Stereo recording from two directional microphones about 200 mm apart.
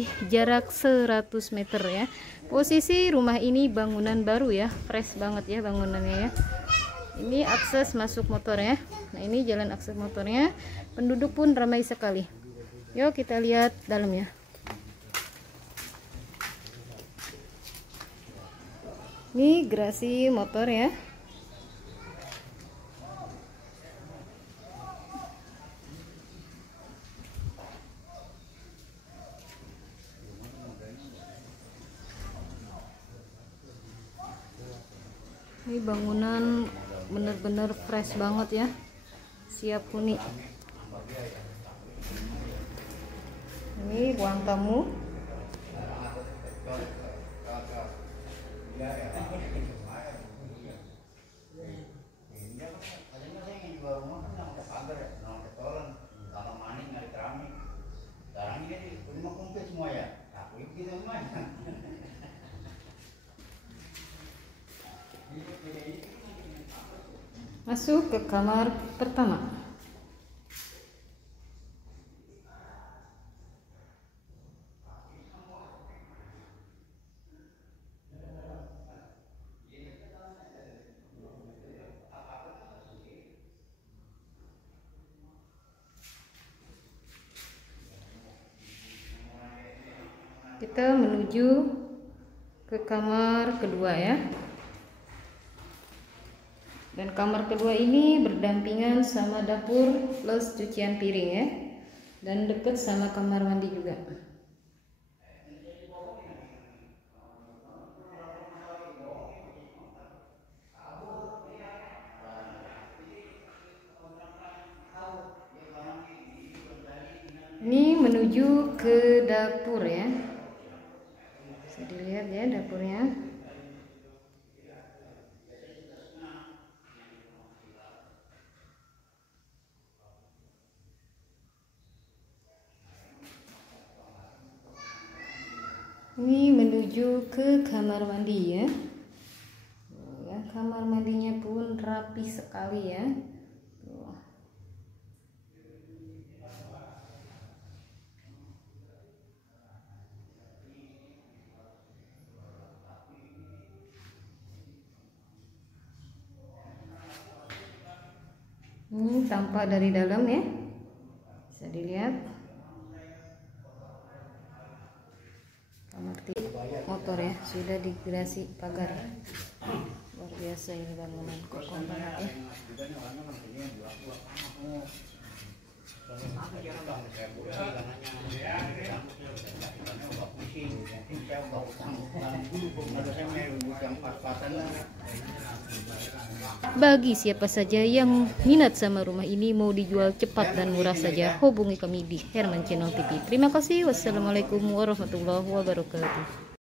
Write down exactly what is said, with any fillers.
jarak seratus meter ya. Posisi rumah ini bangunan baru ya, fresh banget ya bangunannya ya. Ini akses masuk motor ya. Nah ini jalan akses motornya. Penduduk pun ramai sekali. Yuk kita lihat dalamnya. Ini garasi motor ya. Ini bangunan bener-bener fresh banget ya, siap huni. Ini ruang tamu. Masuk ke kamar pertama. Kita menuju ke kamar kedua ya. Dan kamar kedua ini berdampingan sama dapur plus cucian piring ya. Dan dekat sama kamar mandi juga. Ini menuju ke dapur ya. Bisa dilihat ya dapurnya. Ini menuju ke kamar mandi ya. Ya, kamar mandinya pun rapi sekali ya. Tuh. Ini tampak dari dalam ya. Bisa dilihat. Motor ya, sudah digerasi pagar. Luar biasa ini bangunan, kokoh banget ya. Bagi siapa saja yang minat sama rumah ini, mau dijual cepat dan murah saja, hubungi kami di Herman Channel T V. Terima kasih. Wassalamualaikum warahmatullahi wabarakatuh.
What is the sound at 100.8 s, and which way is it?
A woman's voice, 5° left (ahead or behind).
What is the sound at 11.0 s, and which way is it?
A woman's voice, 15° left (ahead or behind).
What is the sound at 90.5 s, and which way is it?
A woman's voice, centre (ahead or behind).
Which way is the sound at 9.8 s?
Centre (ahead or behind).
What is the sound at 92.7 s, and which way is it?
A woman's voice, 5° left (ahead or behind).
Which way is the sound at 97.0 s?
Centre (ahead or behind).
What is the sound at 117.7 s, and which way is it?
Music, 10° left (ahead or behind).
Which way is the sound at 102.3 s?
25° left (ahead or behind).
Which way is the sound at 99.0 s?
15° left (ahead or behind).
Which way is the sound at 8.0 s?
10° left (ahead or behind).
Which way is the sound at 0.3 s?
5° left (ahead or behind).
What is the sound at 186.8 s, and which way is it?
A woman's voice, 5° right (ahead or behind).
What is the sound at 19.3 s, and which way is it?
A woman's voice, 10° right (ahead or behind).